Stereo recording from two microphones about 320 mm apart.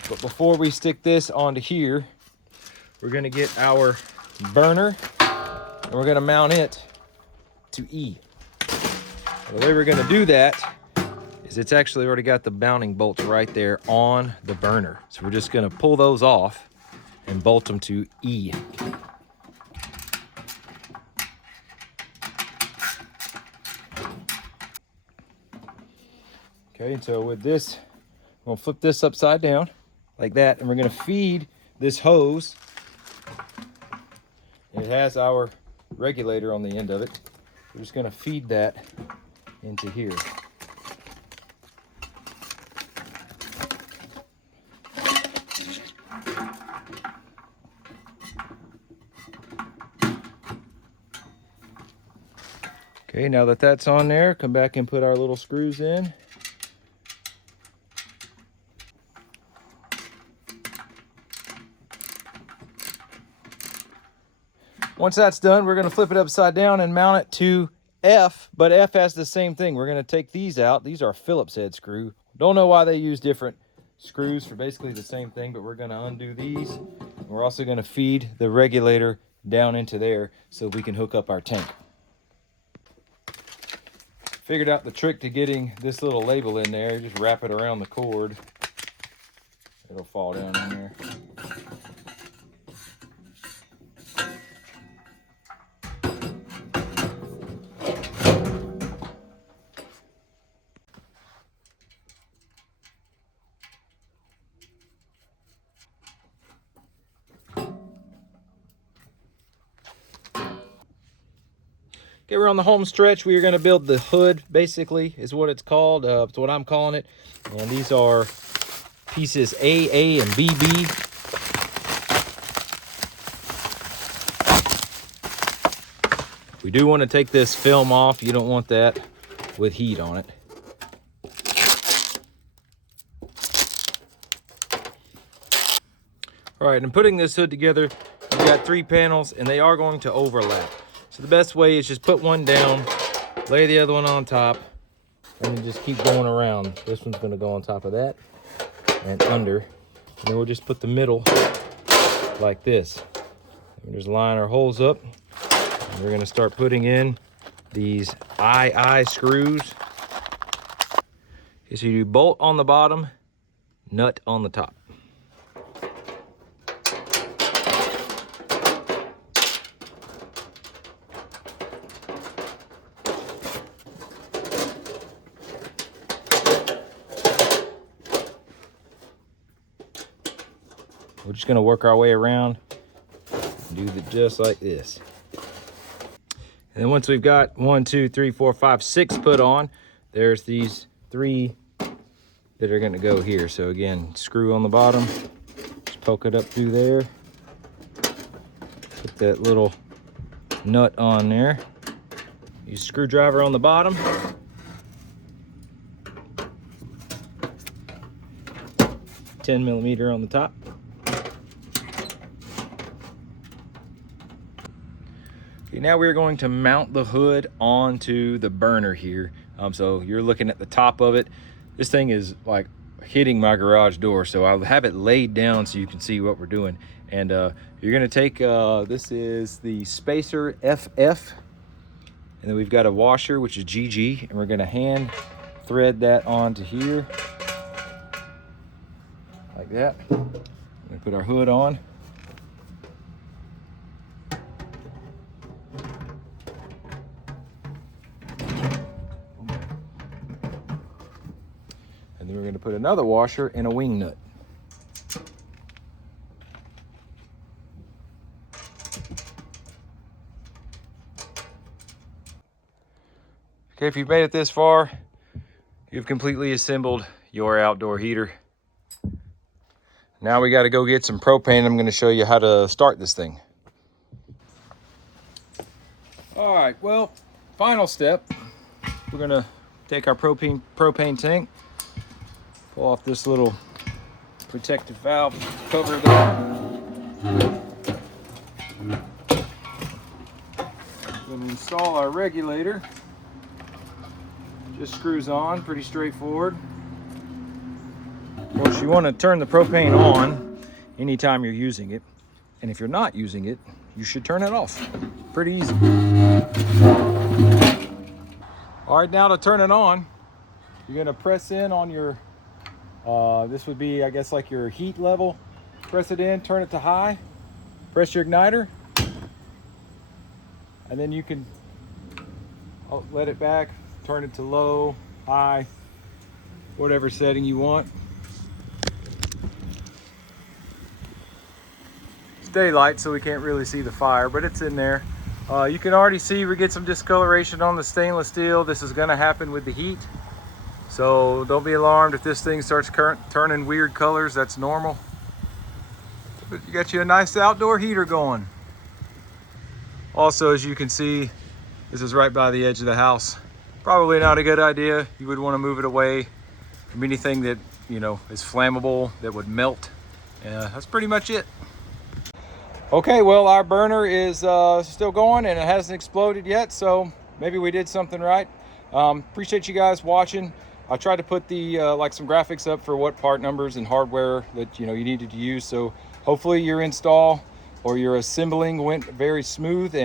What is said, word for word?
But before we stick this onto here, we're gonna get our burner and we're gonna mount it to E. The way we're gonna do that is it's actually already got the mounting bolts right there on the burner. So we're just gonna pull those off and bolt them to E. Okay, so with this, we'll flip this upside down like that, and we're gonna feed this hose. It has our regulator on the end of it. We're just gonna feed that into here. Okay, now that that's on there, come back and put our little screws in. Once that's done, we're going to flip it upside down and mount it to F, but F has the same thing. We're going to take these out. These are Phillips head screw. Don't know why they use different screws for basically the same thing, but we're going to undo these. We're also going to feed the regulator down into there so we can hook up our tank. Figured out the trick to getting this little label in there. Just wrap it around the cord. It'll fall down in there. Okay, we're on the home stretch. We are going to build the hood, basically, is what it's called. Uh, it's what I'm calling it. And these are pieces A, A, and B, B. We do want to take this film off. You don't want that with heat on it. All right, and putting this hood together, we've got three panels, and they are going to overlap. So the best way is just put one down, lay the other one on top, and then just keep going around. This one's going to go on top of that and under. And then we'll just put the middle like this. And just line our holes up. And we're going to start putting in these I I screws. Okay, so you do bolt on the bottom, nut on the top. We're just going to work our way around and do it just like this. And then once we've got one, two, three, four, five, six put on, there's these three that are gonna go here. So again, screw on the bottom, just poke it up through there. Put that little nut on there. Use a screwdriver on the bottom. ten millimeter on the top. Okay, now we're going to mount the hood onto the burner here. Um, so you're looking at the top of it. This thing is like hitting my garage door, so I'll have it laid down so you can see what we're doing. And uh, you're gonna take, uh, this is the Spacer F F, and then we've got a washer, which is G G, and we're gonna hand thread that onto here, like that. We're gonna put our hood on. And then we're gonna put another washer and a wing nut. Okay, if you've made it this far, you've completely assembled your outdoor heater. Now we got to go get some propane. I'm going to show you how to start this thing. All right, well, final step. We're going to take our propane propane tank, pull off this little protective valve cover there. We're going to install our regulator. Just screws on, pretty straightforward. Of course, you want to turn the propane on anytime you're using it. And if you're not using it, you should turn it off. Pretty easy. All right, now to turn it on, you're gonna press in on your, uh, this would be, I guess, like your heat level. Press it in, turn it to high, press your igniter, and then you can oh, let it back. Turn it to low, high, whatever setting you want. It's daylight, so we can't really see the fire, but it's in there. Uh, you can already see we get some discoloration on the stainless steel. This is gonna happen with the heat. So don't be alarmed if this thing starts turning weird colors, that's normal. But you got you a nice outdoor heater going. Also, as you can see, this is right by the edge of the house. Probably not a good idea. You would want to move it away from anything that, you know, is flammable, that would melt. Yeah, that's pretty much it. Okay, well, our burner is uh, still going and it hasn't exploded yet, so maybe we did something right. Um, appreciate you guys watching. I tried to put the uh, like some graphics up for what part numbers and hardware that, you know, you needed to use. So hopefully your install or your assembling went very smooth. And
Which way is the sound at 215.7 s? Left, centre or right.
Right.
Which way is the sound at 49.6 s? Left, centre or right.
Centre.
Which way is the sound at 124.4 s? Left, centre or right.
Centre.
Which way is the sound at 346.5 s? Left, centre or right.
Centre.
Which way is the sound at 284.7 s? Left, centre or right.
Centre.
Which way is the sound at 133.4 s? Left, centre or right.
Centre.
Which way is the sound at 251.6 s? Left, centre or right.
Centre.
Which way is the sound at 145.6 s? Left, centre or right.
Centre.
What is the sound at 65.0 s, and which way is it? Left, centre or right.
Speech, centre.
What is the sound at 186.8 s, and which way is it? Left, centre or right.
Speech, right.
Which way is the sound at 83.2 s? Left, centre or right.
Centre.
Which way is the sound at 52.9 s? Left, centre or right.
Left.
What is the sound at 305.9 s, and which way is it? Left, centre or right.
Speech, centre.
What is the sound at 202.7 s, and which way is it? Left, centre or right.
Speech, right.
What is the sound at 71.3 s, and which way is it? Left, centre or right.
Speech, centre.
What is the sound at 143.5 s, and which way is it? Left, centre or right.
Speech, right.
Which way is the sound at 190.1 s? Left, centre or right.
Right.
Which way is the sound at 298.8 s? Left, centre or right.
Centre.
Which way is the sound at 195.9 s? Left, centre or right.
Centre.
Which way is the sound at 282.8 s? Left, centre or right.
Left.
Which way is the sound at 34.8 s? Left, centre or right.
Centre.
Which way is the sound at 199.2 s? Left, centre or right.
Right.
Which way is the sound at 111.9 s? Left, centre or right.
Right.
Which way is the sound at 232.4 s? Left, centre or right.
Right.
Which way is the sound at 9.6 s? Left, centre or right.
Left.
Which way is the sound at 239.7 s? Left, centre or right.
Right.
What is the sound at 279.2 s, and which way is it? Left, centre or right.
Speech, centre.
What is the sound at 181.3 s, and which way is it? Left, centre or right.
Speech, centre.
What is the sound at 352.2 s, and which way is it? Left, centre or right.
Speech, right.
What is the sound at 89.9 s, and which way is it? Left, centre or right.
Speech, centre.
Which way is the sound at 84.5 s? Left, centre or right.
Centre.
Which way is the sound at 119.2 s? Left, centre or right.
Right.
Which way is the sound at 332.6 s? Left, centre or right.
Centre.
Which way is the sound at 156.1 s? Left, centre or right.
Right.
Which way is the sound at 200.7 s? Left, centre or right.
Right.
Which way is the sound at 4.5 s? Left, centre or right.
Centre.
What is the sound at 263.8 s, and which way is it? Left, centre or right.
Speech, centre.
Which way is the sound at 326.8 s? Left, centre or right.
Left.